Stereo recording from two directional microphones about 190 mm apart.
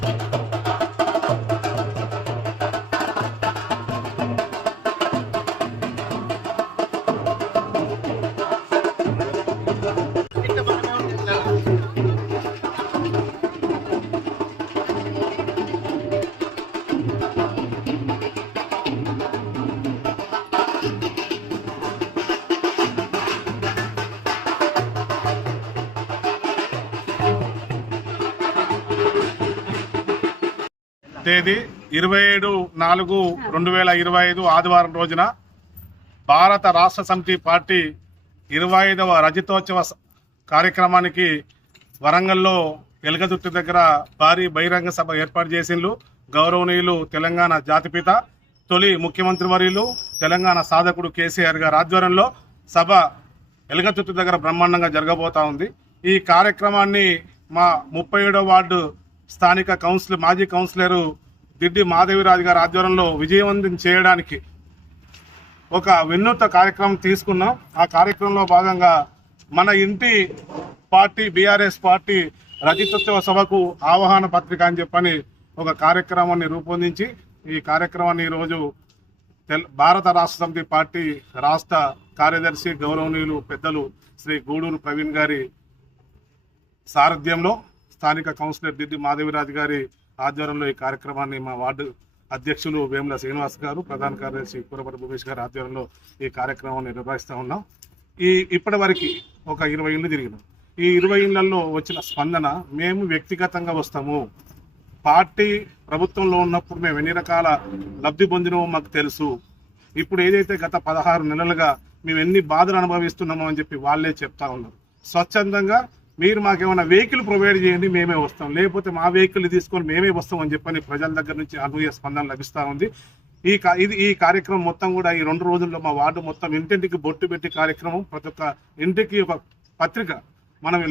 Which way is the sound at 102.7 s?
5° left (ahead or behind).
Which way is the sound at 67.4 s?
10° left (ahead or behind).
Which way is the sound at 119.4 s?
10° right (ahead or behind).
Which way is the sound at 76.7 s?
15° right (ahead or behind).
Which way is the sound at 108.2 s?
10° left (ahead or behind).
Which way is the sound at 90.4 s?
10° left (ahead or behind).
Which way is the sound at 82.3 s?
5° left (ahead or behind).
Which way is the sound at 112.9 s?
15° right (ahead or behind).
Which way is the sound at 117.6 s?
15° right (ahead or behind).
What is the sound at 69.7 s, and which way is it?
A man's voice, 15° right (ahead or behind).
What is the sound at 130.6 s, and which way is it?
A man's voice, 5° left (ahead or behind).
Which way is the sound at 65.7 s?
15° right (ahead or behind).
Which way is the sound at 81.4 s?
15° right (ahead or behind).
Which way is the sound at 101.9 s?
5° left (ahead or behind).